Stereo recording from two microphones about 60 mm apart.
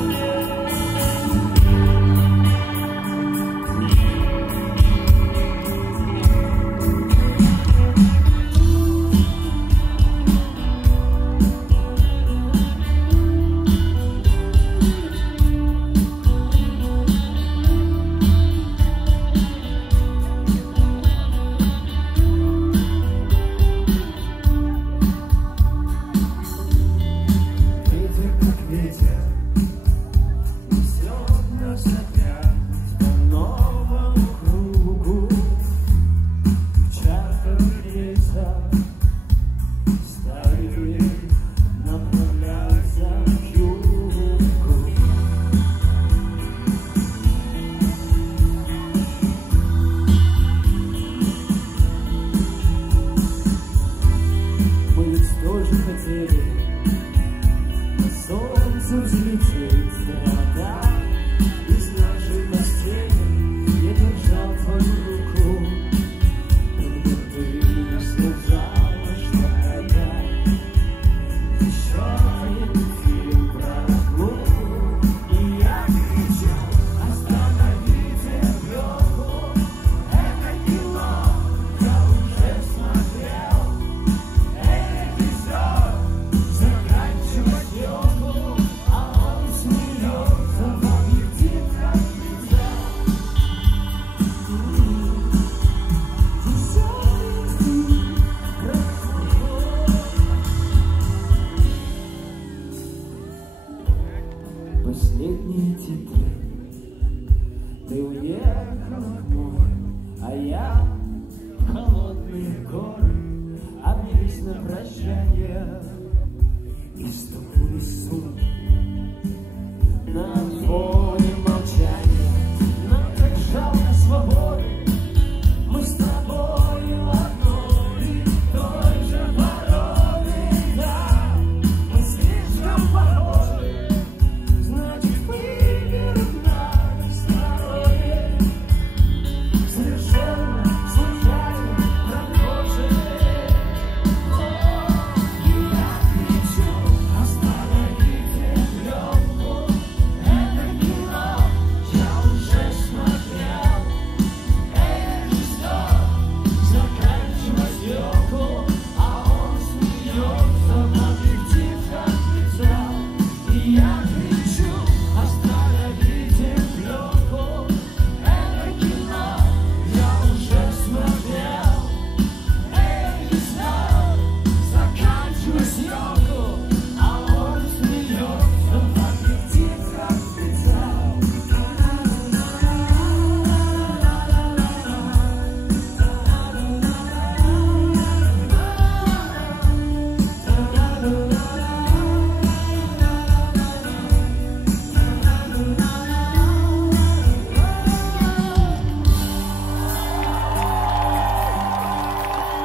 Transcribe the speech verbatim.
Последняя тетрадь, ты уехала в море, а я в холодные горы. Обнялись на прощание и стукнулись сумки на фоне молчания. Нам так жалко свободы, мы с тобою одной и той же породы. Да, мы слишком похожи, значит выберем нас второе. Совершенно случайно прохожие. И я кричу: остановите пленку, это кино я уже смотрел. Эй, режиссер, заканчивай съемку, а он смеется в объектив, как прицел. И я кричу: остановите пленку, это кино я уже смотрел. Эй, режиссер, заканчивай съемку, а он смеется в объектив, как прицел.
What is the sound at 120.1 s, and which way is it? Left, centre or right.
Music, left.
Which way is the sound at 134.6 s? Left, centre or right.
Left.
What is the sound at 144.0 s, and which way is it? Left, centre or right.
Music, centre.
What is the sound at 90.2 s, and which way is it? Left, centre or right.
Music, left.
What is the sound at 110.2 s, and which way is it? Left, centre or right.
Music, right.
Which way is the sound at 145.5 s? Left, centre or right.
Centre.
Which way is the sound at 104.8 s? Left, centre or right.
Right.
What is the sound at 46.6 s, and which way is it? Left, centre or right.
Music, left.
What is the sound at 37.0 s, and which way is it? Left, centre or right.
Music, left.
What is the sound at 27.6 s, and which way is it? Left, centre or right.
Music, left.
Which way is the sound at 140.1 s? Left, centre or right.
Right.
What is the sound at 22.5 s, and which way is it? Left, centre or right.
Music, centre.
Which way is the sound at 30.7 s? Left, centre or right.
Left.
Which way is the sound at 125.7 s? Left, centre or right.
Right.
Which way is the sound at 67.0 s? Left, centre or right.
Right.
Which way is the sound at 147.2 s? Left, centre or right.
Right.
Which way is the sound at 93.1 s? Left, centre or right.
Centre.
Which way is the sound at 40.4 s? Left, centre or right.
Left.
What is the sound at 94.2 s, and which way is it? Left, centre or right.
Music, right.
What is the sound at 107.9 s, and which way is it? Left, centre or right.
Music, right.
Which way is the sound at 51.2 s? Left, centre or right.
Right.